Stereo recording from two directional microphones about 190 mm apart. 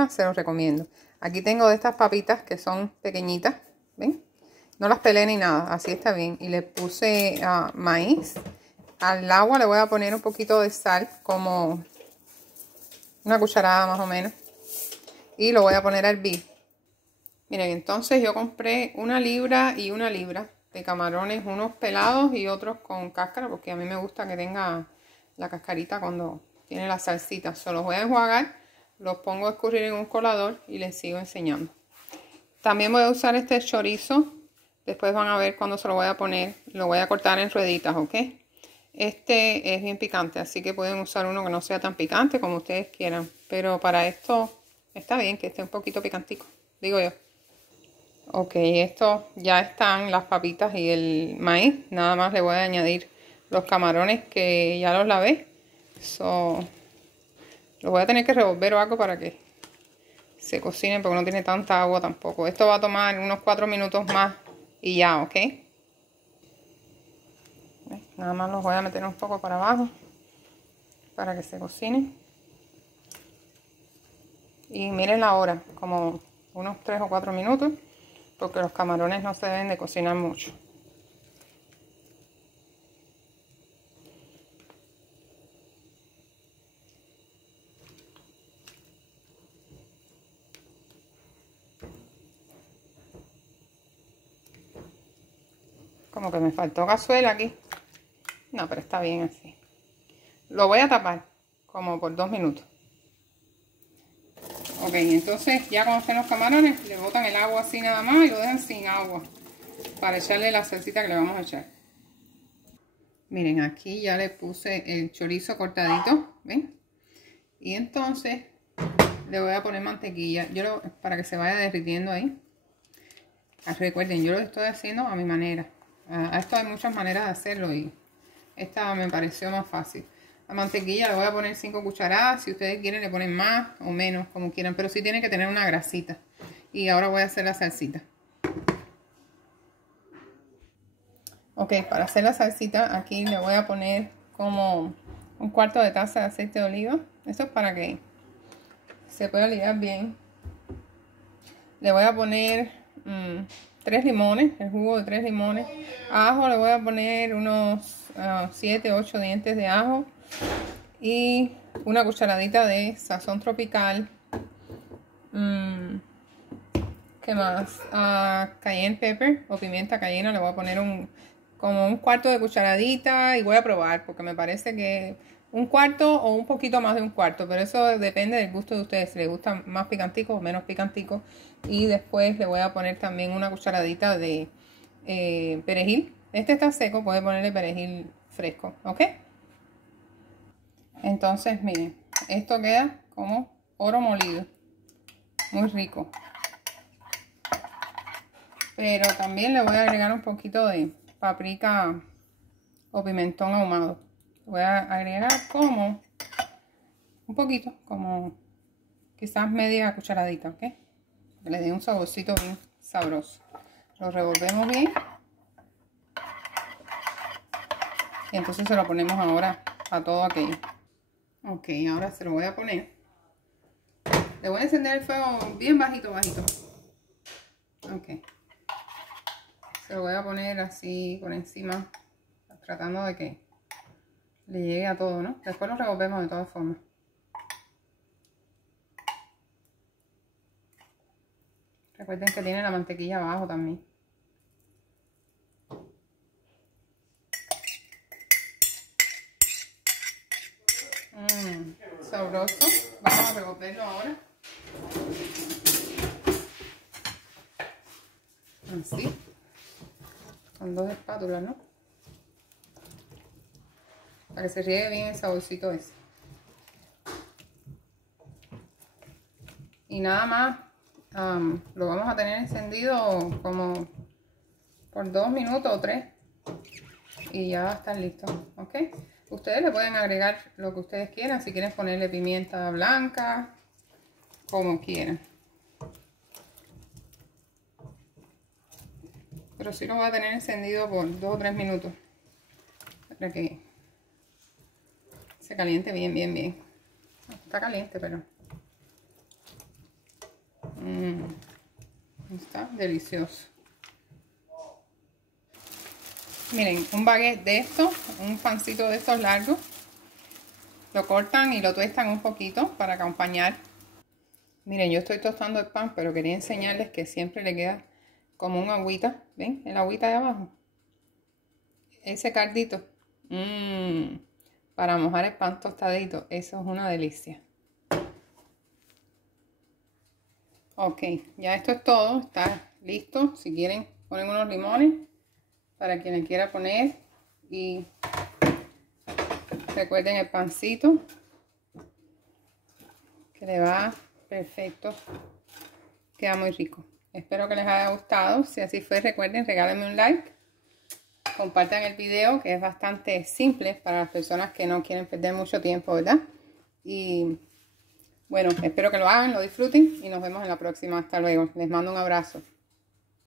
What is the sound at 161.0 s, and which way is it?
Speech, 35° right (ahead or behind).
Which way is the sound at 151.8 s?
40° right (ahead or behind).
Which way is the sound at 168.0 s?
40° right (ahead or behind).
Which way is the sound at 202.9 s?
40° right (ahead or behind).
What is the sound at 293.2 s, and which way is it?
Speech, 30° left (ahead or behind).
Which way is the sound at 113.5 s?
50° left (ahead or behind).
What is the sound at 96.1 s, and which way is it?
Speech, 5° left (ahead or behind).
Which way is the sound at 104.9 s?
40° right (ahead or behind).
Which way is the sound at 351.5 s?
50° right (ahead or behind).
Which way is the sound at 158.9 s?
40° right (ahead or behind).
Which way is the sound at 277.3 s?
20° left (ahead or behind).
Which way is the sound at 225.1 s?
45° left (ahead or behind).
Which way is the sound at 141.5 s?
40° right (ahead or behind).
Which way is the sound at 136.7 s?
45° left (ahead or behind).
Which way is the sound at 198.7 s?
40° right (ahead or behind).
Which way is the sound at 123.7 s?
45° left (ahead or behind).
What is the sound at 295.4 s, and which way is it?
Speech, 35° left (ahead or behind).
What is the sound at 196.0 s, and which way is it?
A woman's voice, 40° right (ahead or behind).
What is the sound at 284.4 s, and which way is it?
Speech, 35° left (ahead or behind).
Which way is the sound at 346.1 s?
45° right (ahead or behind).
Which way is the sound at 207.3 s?
45° right (ahead or behind).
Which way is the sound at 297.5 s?
20° left (ahead or behind).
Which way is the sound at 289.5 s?
35° left (ahead or behind).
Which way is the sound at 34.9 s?
Centre (ahead or behind).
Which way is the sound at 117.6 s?
55° left (ahead or behind).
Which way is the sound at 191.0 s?
40° right (ahead or behind).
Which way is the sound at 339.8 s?
50° right (ahead or behind).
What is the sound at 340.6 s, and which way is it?
Speech, 45° right (ahead or behind).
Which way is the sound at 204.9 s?
40° right (ahead or behind).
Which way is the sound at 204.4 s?
40° right (ahead or behind).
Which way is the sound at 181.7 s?
30° right (ahead or behind).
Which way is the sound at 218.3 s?
40° right (ahead or behind).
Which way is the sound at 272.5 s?
20° left (ahead or behind).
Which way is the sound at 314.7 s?
40° left (ahead or behind).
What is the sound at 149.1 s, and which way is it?
A woman's voice, 45° right (ahead or behind).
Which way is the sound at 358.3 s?
40° right (ahead or behind).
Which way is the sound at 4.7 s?
Centre (ahead or behind).